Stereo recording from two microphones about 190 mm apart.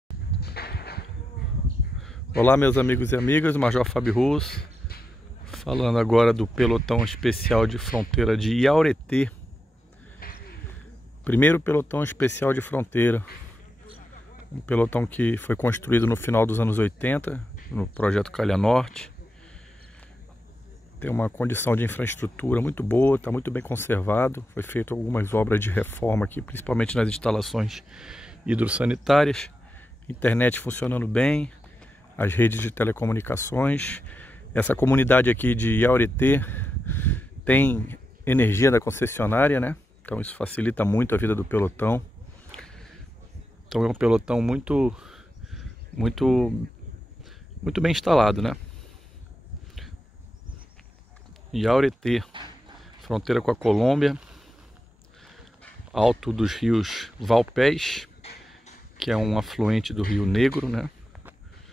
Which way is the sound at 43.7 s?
Centre (ahead or behind).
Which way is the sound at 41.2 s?
10° left (ahead or behind).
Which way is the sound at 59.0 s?
Centre (ahead or behind).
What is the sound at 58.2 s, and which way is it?
Beatboxing, 30° left (ahead or behind).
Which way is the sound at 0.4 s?
55° left (ahead or behind).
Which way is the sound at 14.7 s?
10° left (ahead or behind).